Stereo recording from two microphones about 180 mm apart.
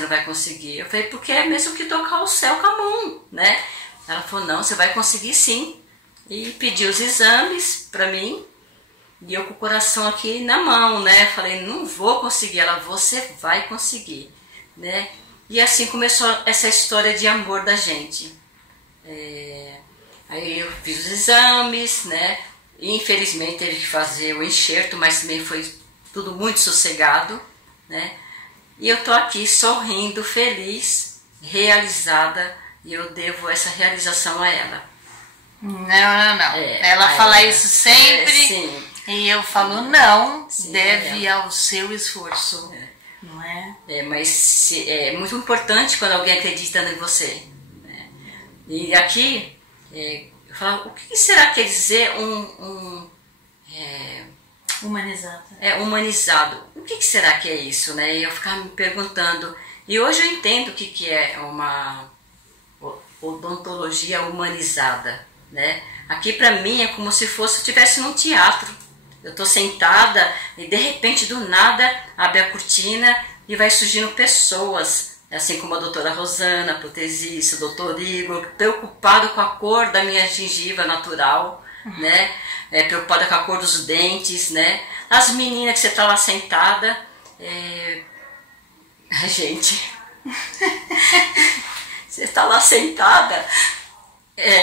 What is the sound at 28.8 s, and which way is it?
Speech, 20° left (ahead or behind).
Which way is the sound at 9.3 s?
15° left (ahead or behind).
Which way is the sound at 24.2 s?
20° left (ahead or behind).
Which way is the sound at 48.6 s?
20° left (ahead or behind).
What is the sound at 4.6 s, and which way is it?
Speech, 15° left (ahead or behind).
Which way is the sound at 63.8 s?
15° left (ahead or behind).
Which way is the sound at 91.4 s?
15° left (ahead or behind).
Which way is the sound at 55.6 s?
15° left (ahead or behind).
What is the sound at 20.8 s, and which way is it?
Speech, 15° left (ahead or behind).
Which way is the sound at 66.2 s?
15° left (ahead or behind).